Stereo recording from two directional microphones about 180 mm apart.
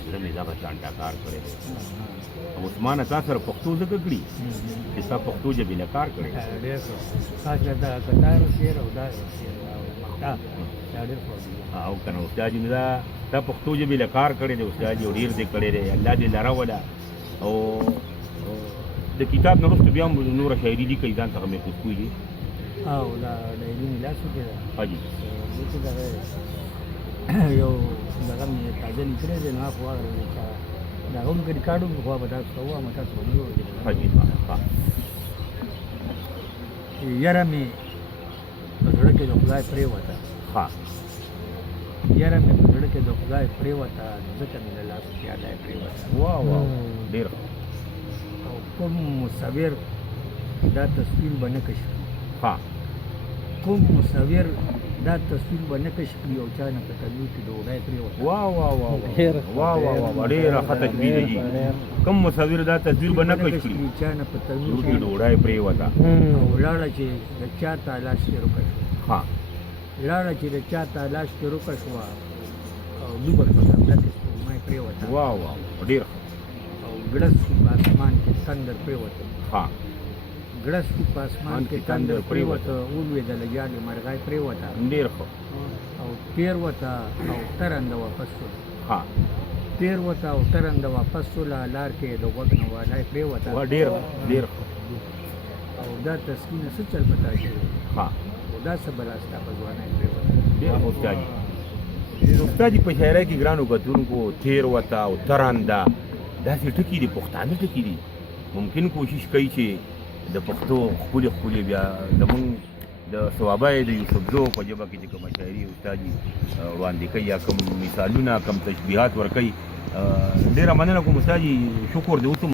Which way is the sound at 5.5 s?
5° left (ahead or behind).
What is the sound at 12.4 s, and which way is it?
Speech, 5° left (ahead or behind).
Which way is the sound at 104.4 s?
5° left (ahead or behind).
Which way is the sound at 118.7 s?
35° left (ahead or behind).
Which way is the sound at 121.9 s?
15° left (ahead or behind).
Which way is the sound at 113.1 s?
5° left (ahead or behind).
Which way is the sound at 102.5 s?
10° left (ahead or behind).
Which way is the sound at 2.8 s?
5° left (ahead or behind).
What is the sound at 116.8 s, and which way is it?
Speech, 5° right (ahead or behind).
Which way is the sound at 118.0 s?
15° left (ahead or behind).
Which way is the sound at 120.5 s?
5° left (ahead or behind).